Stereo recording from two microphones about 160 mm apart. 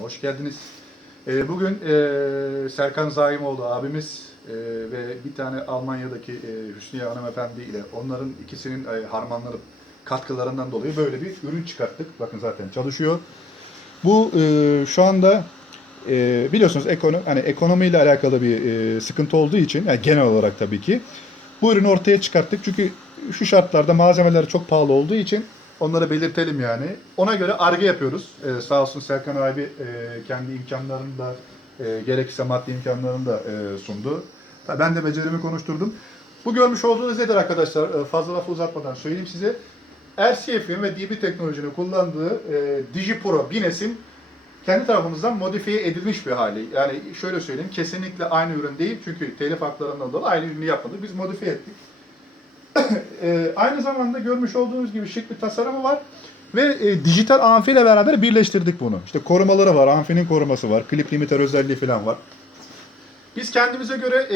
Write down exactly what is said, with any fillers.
Hoş geldiniz. Bugün Serkan Zaimoğlu abimiz ve bir tane Almanya'daki Hüsniye hanımefendi ile onların ikisinin harmanlanıp katkılarından dolayı böyle bir ürün çıkarttık. Bakın zaten çalışıyor. Bu şu anda biliyorsunuz ekonomi, hani ekonomiyle alakalı bir sıkıntı olduğu için, yani genel olarak tabii ki bu ürünü ortaya çıkarttık. Çünkü şu şartlarda malzemeler çok pahalı olduğu için onları belirtelim yani. Ona göre Ar-Ge yapıyoruz. Ee, sağ olsun Serkan abi e, kendi imkanlarını da e, gerekirse maddi imkanlarını da e, sundu. Ben de becerimi konuşturdum. Bu görmüş olduğunuz nedir arkadaşlar? Fazla lafı uzatmadan söyleyeyim size. R C F'in ve D B teknolojinin kullandığı e, DigiPro bir nesil kendi tarafımızdan modifiye edilmiş bir hali. Yani şöyle söyleyeyim, kesinlikle aynı ürün değil. Çünkü telif haklarından dolayı aynı ürünü yapmadık. Biz modifiye ettik. e, aynı zamanda görmüş olduğunuz gibi şık bir tasarımı var. Ve e, dijital amfi ile beraber birleştirdik bunu. İşte korumaları var, amfinin koruması var, klip limiter özelliği falan var. Biz kendimize göre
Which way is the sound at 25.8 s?
20° left (ahead or behind).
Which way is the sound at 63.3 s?
Centre (ahead or behind).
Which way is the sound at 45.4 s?
5° left (ahead or behind).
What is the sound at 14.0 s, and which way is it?
Speech, 45° left (ahead or behind).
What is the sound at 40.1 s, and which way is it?
Speech, 10° left (ahead or behind).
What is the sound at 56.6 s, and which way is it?
Speech, 20° left (ahead or behind).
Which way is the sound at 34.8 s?
20° right (ahead or behind).